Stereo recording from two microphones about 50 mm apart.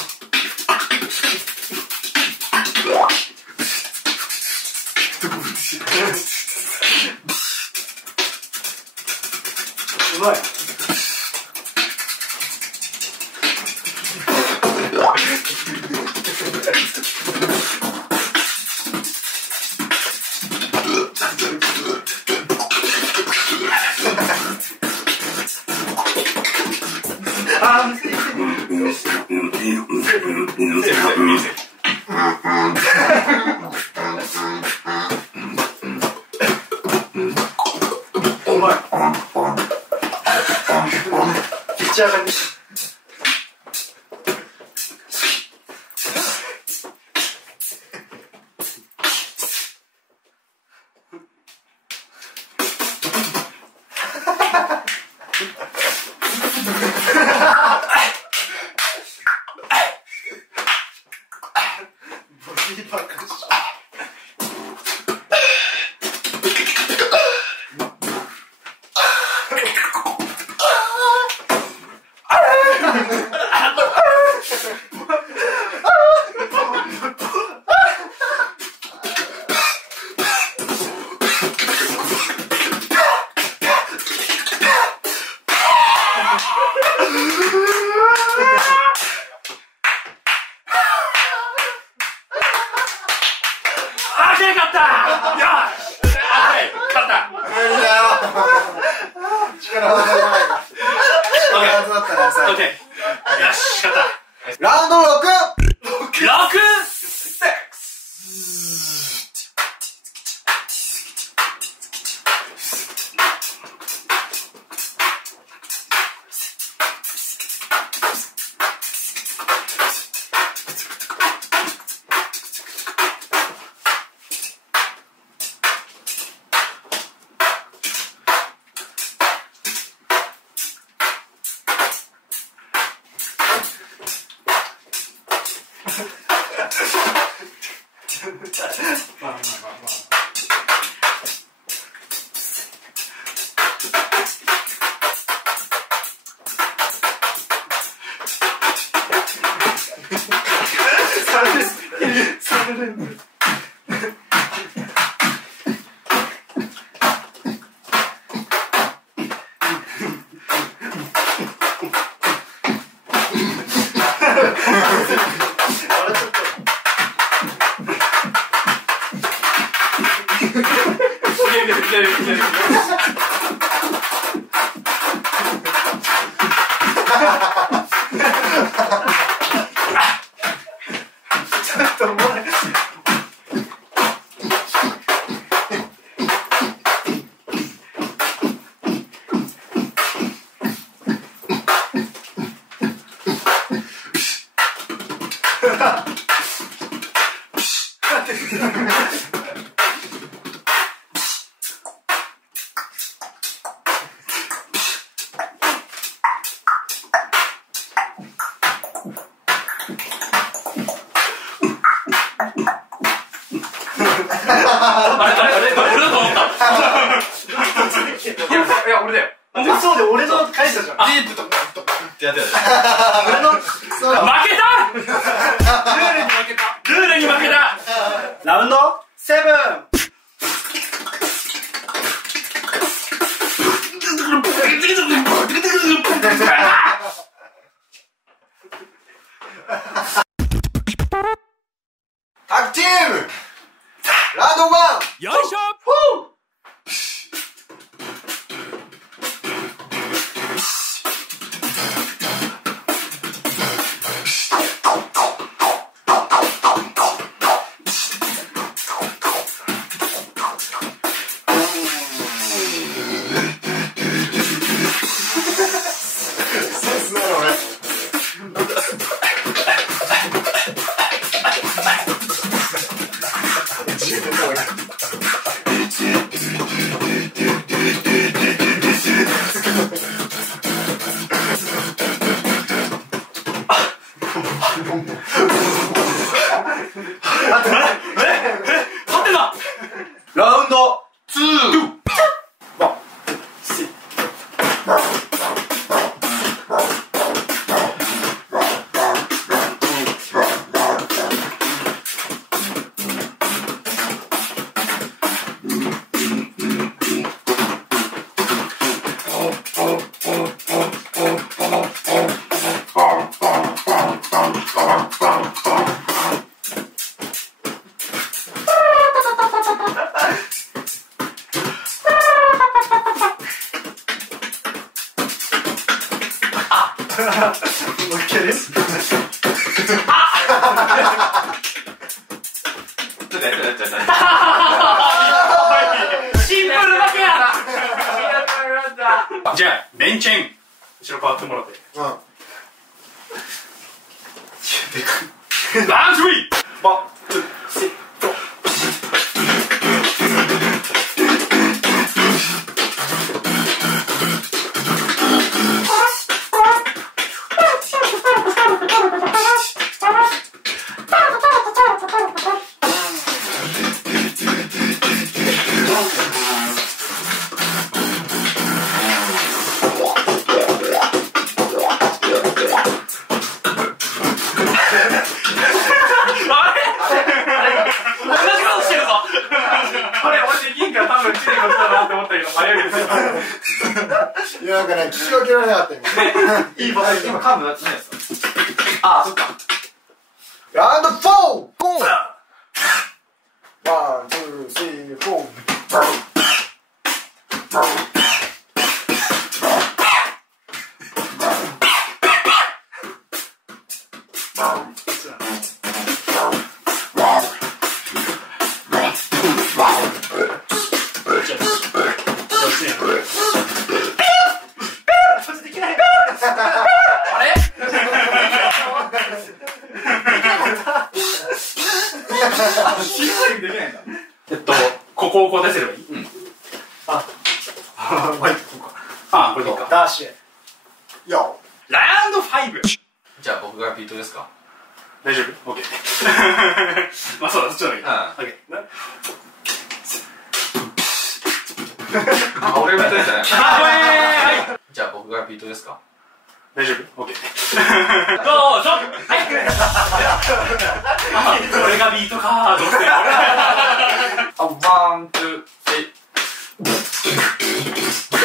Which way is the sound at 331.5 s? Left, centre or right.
Centre.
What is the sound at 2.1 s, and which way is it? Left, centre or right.
Music, centre.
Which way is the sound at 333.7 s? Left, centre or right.
Centre.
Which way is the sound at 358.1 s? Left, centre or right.
Centre.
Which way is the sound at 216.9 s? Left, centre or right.
Centre.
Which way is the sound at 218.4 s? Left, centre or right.
Centre.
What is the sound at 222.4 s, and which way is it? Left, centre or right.
A man's voice, centre.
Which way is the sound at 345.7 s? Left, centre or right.
Centre.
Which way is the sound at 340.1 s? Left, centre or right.
Centre.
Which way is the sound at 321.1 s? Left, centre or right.
Centre.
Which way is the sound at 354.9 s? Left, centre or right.
Centre.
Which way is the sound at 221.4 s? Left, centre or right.
Centre.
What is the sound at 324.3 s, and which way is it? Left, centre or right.
Music, centre.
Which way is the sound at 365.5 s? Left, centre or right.
Centre.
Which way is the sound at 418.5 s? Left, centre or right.
Centre.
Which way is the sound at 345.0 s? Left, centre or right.
Centre.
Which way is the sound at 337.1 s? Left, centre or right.
Centre.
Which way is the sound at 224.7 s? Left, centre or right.
Centre.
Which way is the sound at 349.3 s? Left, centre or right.
Centre.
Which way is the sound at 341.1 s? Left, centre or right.
Centre.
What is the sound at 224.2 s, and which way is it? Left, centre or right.
A man's voice, centre.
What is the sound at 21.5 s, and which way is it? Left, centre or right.
Dishes, centre.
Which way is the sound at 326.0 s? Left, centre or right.
Left.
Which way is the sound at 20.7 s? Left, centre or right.
Centre.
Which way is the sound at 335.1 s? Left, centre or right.
Centre.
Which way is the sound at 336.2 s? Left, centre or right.
Centre.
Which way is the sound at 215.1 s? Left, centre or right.
Centre.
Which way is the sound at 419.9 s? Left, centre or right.
Centre.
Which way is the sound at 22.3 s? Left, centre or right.
Centre.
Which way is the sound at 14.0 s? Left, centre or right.
Centre.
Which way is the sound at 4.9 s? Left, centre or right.
Centre.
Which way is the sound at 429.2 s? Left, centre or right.
Centre.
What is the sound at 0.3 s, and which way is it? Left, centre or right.
Music, centre.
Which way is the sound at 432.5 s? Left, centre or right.
Centre.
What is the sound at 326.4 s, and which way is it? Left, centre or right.
Speech, centre.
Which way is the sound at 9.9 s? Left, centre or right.
Centre.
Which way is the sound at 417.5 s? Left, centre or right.
Centre.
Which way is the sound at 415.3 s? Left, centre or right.
Centre.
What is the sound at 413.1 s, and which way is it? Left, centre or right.
Music, centre.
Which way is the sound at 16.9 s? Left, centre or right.
Centre.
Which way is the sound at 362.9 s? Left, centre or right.
Centre.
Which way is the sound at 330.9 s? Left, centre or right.
Centre.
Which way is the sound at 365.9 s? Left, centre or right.
Centre.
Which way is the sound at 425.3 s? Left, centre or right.
Centre.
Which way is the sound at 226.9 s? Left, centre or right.
Centre.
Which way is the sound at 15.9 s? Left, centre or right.
Centre.